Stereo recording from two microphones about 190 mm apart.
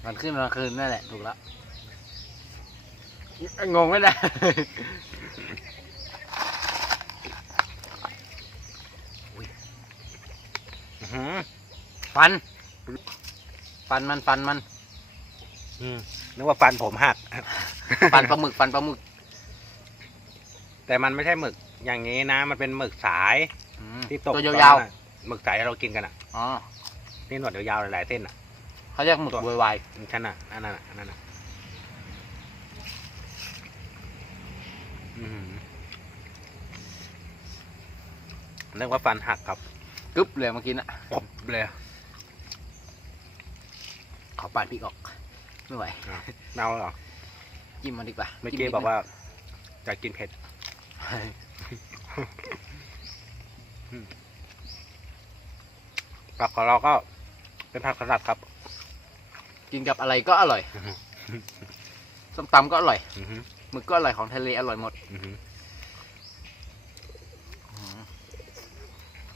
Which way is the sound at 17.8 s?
10° right (ahead or behind).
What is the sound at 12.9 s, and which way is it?
Speech, 5° right (ahead or behind).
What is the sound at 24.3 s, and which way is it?
Speech, 10° left (ahead or behind).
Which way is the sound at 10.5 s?
10° right (ahead or behind).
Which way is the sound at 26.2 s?
15° left (ahead or behind).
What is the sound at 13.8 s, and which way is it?
Speech, 10° left (ahead or behind).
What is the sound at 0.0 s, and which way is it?
Speech, 10° left (ahead or behind).